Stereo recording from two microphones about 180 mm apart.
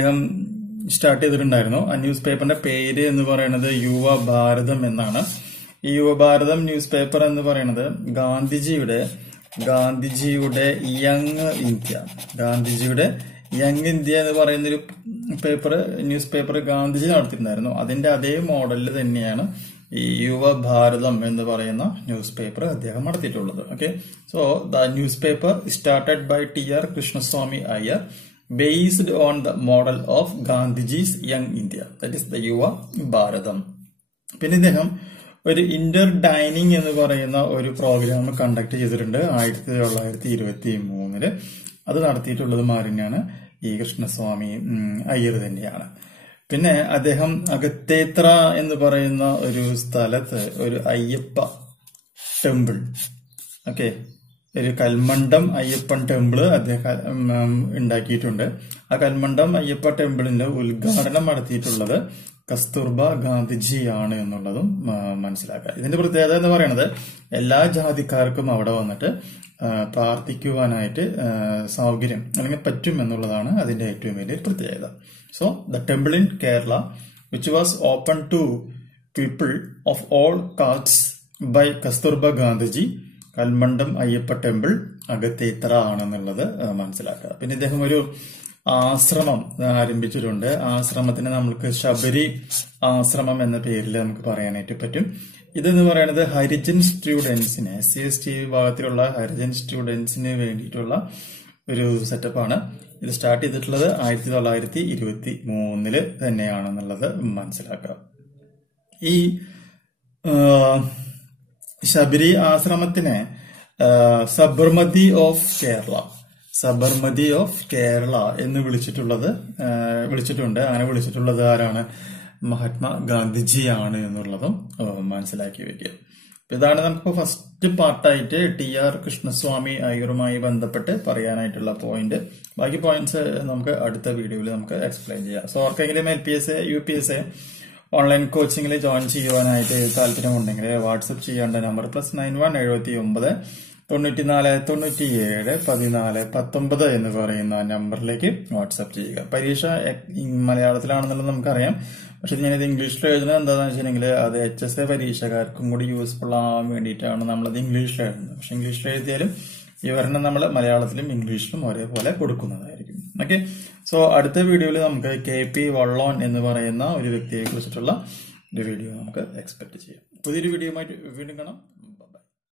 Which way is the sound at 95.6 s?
50° left (ahead or behind).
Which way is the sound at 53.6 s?
45° left (ahead or behind).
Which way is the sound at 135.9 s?
45° left (ahead or behind).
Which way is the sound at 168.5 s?
40° left (ahead or behind).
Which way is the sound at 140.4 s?
40° left (ahead or behind).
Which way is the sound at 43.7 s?
50° left (ahead or behind).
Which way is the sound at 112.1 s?
50° left (ahead or behind).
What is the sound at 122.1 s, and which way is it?
Speech, 35° left (ahead or behind).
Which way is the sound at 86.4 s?
45° left (ahead or behind).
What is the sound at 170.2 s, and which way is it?
Speech, 40° left (ahead or behind).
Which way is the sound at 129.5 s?
50° left (ahead or behind).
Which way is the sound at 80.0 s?
50° left (ahead or behind).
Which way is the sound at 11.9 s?
40° left (ahead or behind).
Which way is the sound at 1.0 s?
45° left (ahead or behind).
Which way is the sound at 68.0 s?
45° left (ahead or behind).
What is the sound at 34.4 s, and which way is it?
Speech, 45° left (ahead or behind).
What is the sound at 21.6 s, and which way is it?
Speech, 45° left (ahead or behind).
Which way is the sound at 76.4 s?
45° left (ahead or behind).